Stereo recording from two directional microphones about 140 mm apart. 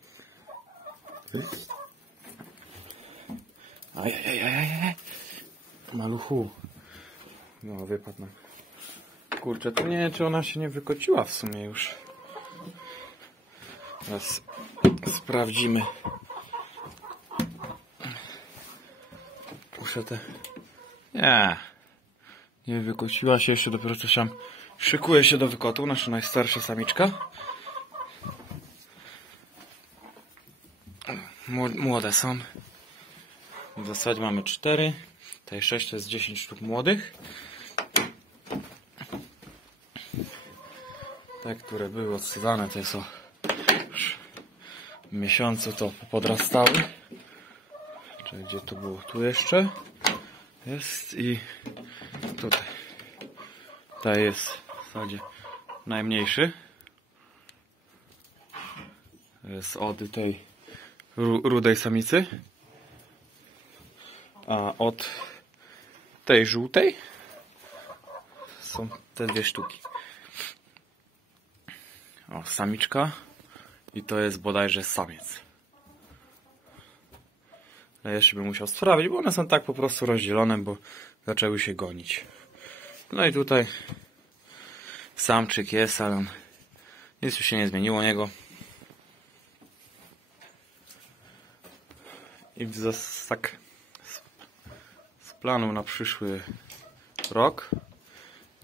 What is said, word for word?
Aj, aj, aj, aj, aj. Maluchu. No, wypadł. Kurczę, to nie wiem, czy ona się nie wykociła w sumie już. Teraz sprawdzimy. Muszę te... Nie. Nie wykociła się jeszcze, dopiero coś tam szykuje się do wykotu. Nasza najstarsza samiczka. Młode są. W zasadzie mamy cztery. Tutaj sześć to jest dziesięć sztuk młodych. Te, które były odsadzane, to jest o już w miesiącu to podrastały. Czyli gdzie to było? Tu jeszcze jest i tutaj. Tutaj jest w zasadzie najmniejszy. To jest od tej rudej samicy. A od tej żółtej są te dwie sztuki. O, samiczka i to jest bodajże samiec. Ja jeszcze bym musiał sprawdzić, bo one są tak po prostu rozdzielone, bo zaczęły się gonić. No i tutaj samczyk jest, ale on, nic już się nie zmieniło u niego. I z, tak z, z planu na przyszły rok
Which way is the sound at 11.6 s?
15° left (ahead or behind).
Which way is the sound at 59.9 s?
45° left (ahead or behind).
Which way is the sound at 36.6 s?
35° left (ahead or behind).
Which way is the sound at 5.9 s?
30° right (ahead or behind).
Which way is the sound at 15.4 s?
70° left (ahead or behind).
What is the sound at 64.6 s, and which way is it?
Speech, 45° left (ahead or behind).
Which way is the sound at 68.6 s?
25° left (ahead or behind).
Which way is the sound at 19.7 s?
25° left (ahead or behind).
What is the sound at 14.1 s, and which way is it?
Speech, 15° left (ahead or behind).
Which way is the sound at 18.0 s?
35° left (ahead or behind).